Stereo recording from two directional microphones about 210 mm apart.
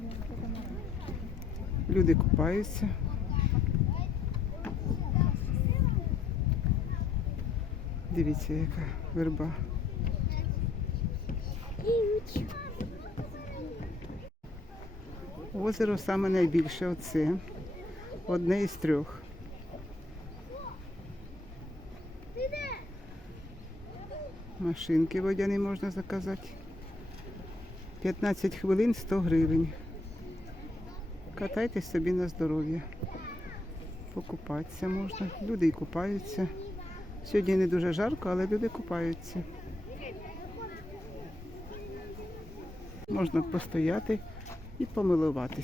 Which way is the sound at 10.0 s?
45° left (ahead or behind).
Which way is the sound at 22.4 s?
50° left (ahead or behind).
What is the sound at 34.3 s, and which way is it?
Speech, 5° right (ahead or behind).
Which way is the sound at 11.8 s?
45° left (ahead or behind).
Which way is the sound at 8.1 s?
Centre (ahead or behind).